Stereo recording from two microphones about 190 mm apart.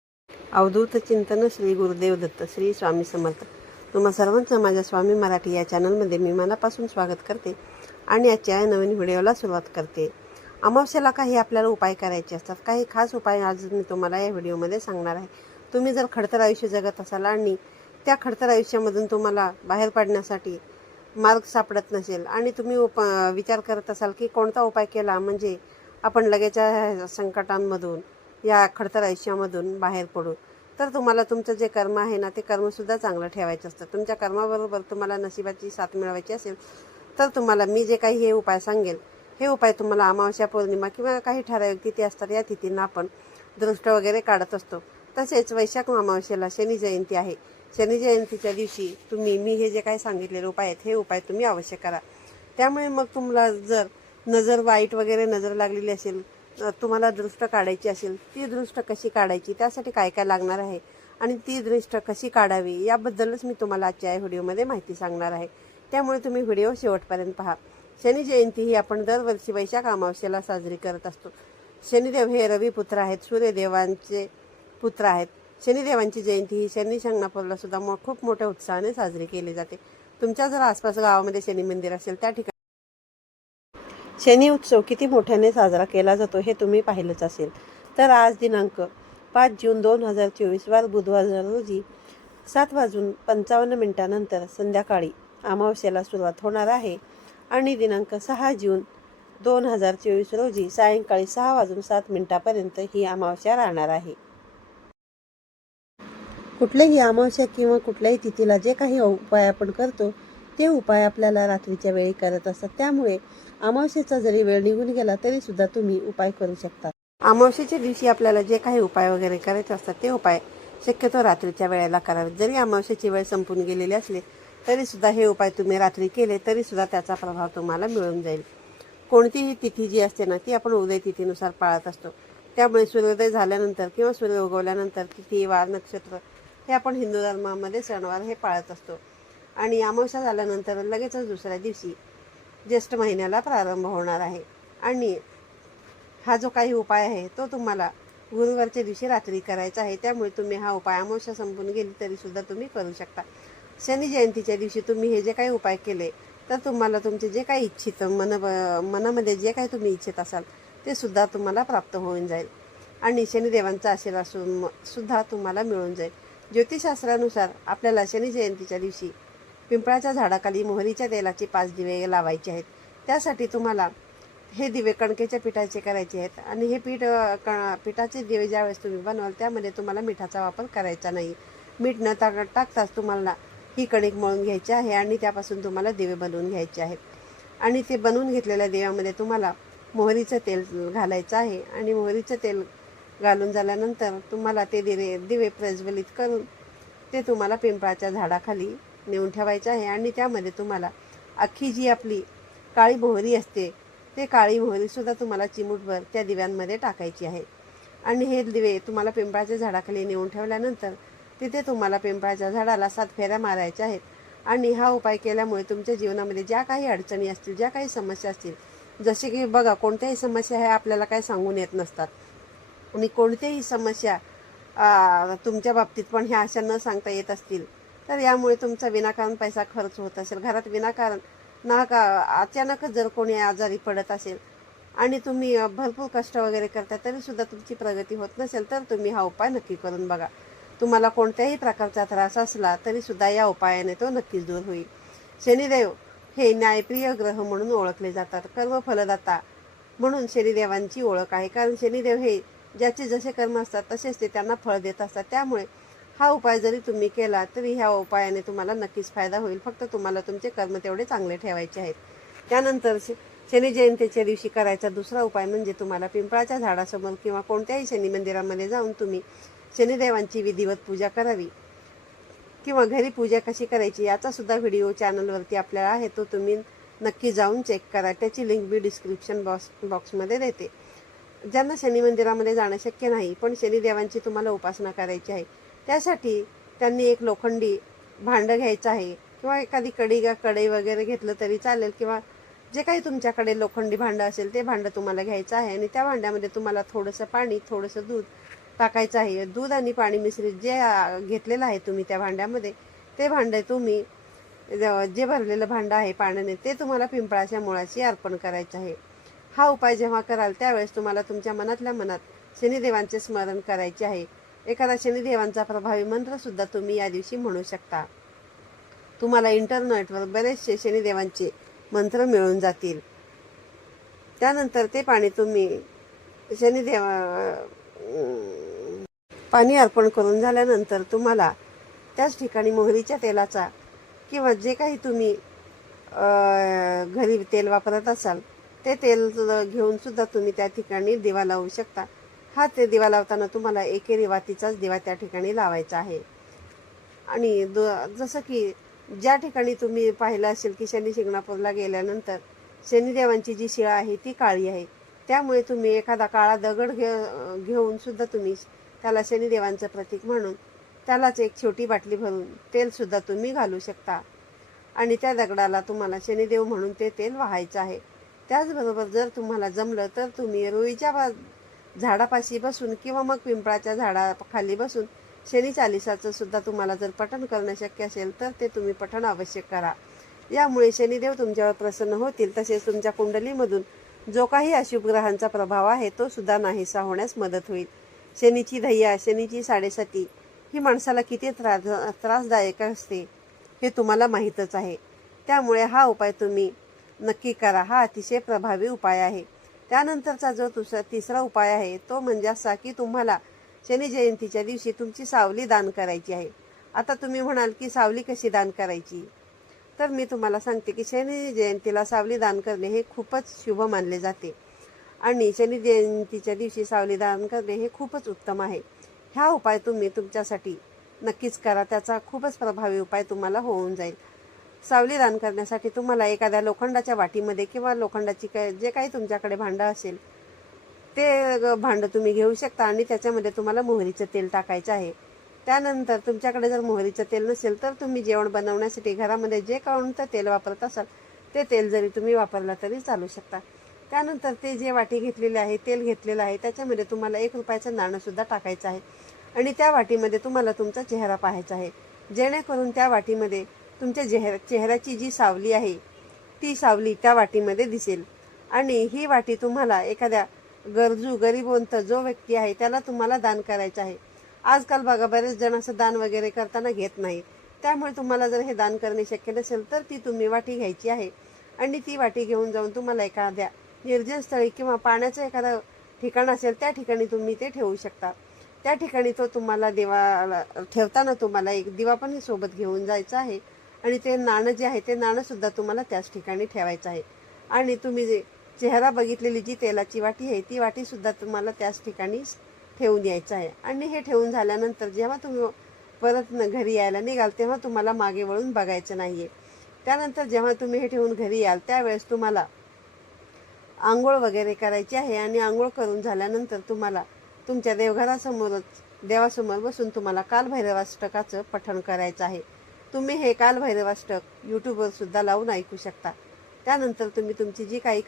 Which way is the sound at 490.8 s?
20° left (ahead or behind).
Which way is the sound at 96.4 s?
35° left (ahead or behind).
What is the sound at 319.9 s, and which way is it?
Speech, 20° left (ahead or behind).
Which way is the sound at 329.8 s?
20° left (ahead or behind).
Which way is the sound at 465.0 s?
25° left (ahead or behind).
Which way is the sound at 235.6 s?
20° left (ahead or behind).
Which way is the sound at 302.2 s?
20° left (ahead or behind).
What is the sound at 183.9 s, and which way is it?
Speech, 20° left (ahead or behind).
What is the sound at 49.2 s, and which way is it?
Speech, 10° left (ahead or behind).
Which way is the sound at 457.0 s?
10° left (ahead or behind).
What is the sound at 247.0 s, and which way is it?
Speech, 20° left (ahead or behind).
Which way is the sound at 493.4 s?
25° left (ahead or behind).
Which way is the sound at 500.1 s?
25° left (ahead or behind).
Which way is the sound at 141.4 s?
20° left (ahead or behind).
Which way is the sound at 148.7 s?
5° left (ahead or behind).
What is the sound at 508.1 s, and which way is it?
Speech, 40° left (ahead or behind).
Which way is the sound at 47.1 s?
20° left (ahead or behind).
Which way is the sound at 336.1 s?
25° left (ahead or behind).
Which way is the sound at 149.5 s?
20° left (ahead or behind).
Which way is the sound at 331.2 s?
35° left (ahead or behind).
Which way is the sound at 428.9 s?
20° left (ahead or behind).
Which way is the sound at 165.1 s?
20° left (ahead or behind).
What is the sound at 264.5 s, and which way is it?
Speech, 20° left (ahead or behind).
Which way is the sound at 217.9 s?
25° left (ahead or behind).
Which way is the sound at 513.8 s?
25° left (ahead or behind).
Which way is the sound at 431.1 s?
20° left (ahead or behind).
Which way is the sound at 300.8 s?
40° left (ahead or behind).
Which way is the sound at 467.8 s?
20° left (ahead or behind).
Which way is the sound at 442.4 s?
25° left (ahead or behind).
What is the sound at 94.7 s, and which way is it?
A woman's voice, 25° left (ahead or behind).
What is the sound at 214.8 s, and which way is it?
Speech, 40° left (ahead or behind).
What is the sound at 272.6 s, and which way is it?
Speech, 20° left (ahead or behind).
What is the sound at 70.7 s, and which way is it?
A woman's voice, 25° left (ahead or behind).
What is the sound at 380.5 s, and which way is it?
A woman's voice, 20° left (ahead or behind).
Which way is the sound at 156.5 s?
20° left (ahead or behind).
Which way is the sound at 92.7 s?
15° left (ahead or behind).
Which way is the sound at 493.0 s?
10° left (ahead or behind).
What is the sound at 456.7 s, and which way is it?
Speech, 20° left (ahead or behind).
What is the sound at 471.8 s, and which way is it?
Speech, 20° left (ahead or behind).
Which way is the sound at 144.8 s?
20° left (ahead or behind).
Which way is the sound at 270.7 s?
20° left (ahead or behind).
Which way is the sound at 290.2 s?
20° left (ahead or behind).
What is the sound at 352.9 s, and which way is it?
A woman's voice, 20° left (ahead or behind).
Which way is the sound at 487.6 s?
25° left (ahead or behind).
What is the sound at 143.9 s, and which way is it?
A woman's voice, 35° left (ahead or behind).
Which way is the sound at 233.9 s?
25° left (ahead or behind).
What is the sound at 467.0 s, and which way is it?
Speech, centre (ahead or behind).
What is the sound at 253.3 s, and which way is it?
Speech, 20° left (ahead or behind).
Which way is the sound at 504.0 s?
20° left (ahead or behind).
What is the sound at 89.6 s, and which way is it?
Speech, 35° left (ahead or behind).